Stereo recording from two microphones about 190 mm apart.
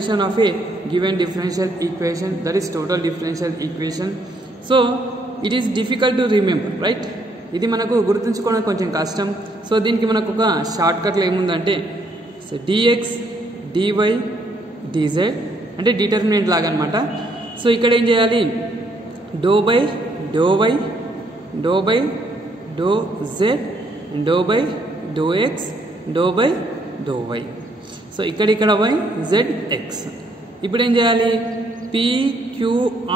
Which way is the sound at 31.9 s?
25° right (ahead or behind).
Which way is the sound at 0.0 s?
25° right (ahead or behind).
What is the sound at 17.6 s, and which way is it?
A woman's voice, 25° right (ahead or behind).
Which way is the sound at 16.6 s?
20° right (ahead or behind).